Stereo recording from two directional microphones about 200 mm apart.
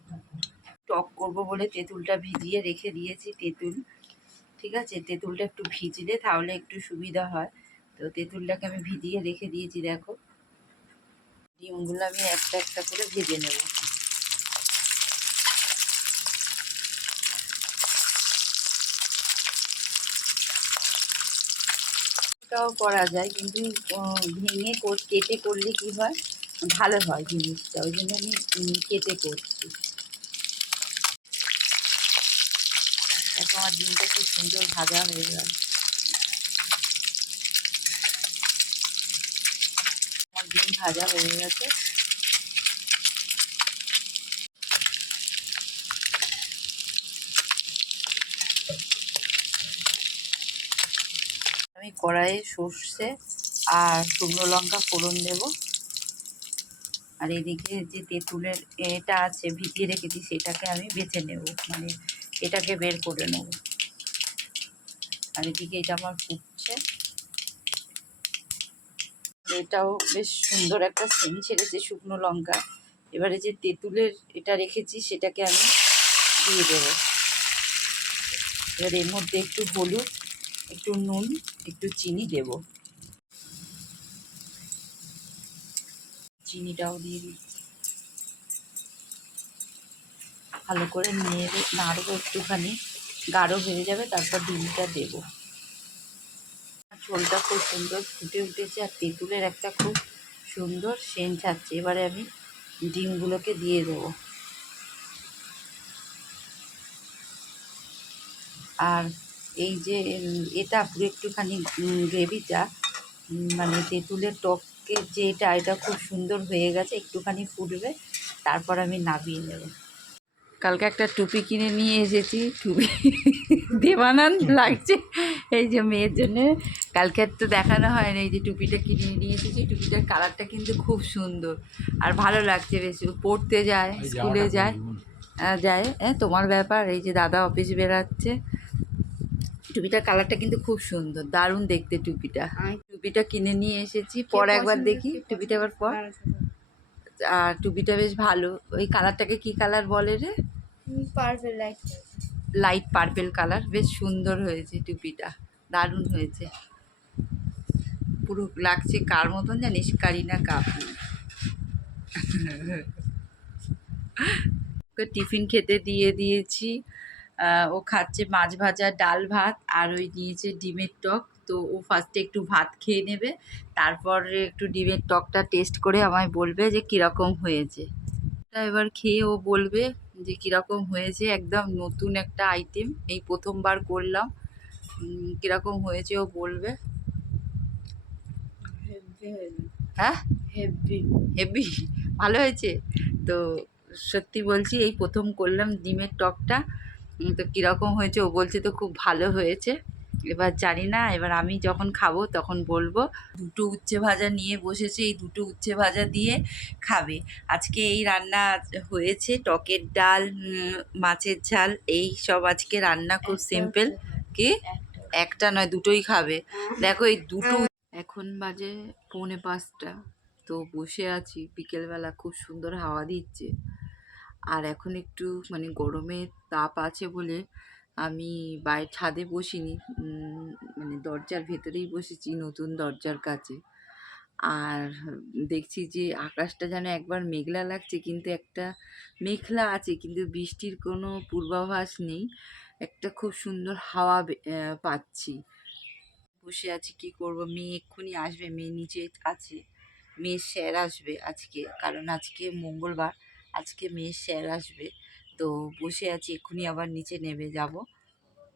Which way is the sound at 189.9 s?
5° left (ahead or behind).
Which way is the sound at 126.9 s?
Centre (ahead or behind).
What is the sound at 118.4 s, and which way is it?
A woman's voice, 5° left (ahead or behind).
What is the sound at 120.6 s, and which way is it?
A woman's voice, centre (ahead or behind).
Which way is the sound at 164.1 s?
Centre (ahead or behind).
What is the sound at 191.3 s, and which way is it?
Speech, centre (ahead or behind).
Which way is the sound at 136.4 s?
10° left (ahead or behind).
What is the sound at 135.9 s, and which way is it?
Speech, 20° left (ahead or behind).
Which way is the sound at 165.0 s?
10° left (ahead or behind).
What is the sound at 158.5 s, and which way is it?
Speech, centre (ahead or behind).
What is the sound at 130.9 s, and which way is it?
A woman's voice, 5° right (ahead or behind).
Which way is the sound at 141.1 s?
10° left (ahead or behind).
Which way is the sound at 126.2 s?
15° right (ahead or behind).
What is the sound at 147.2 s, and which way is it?
Speech, 10° left (ahead or behind).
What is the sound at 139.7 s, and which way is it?
Speech, 15° left (ahead or behind).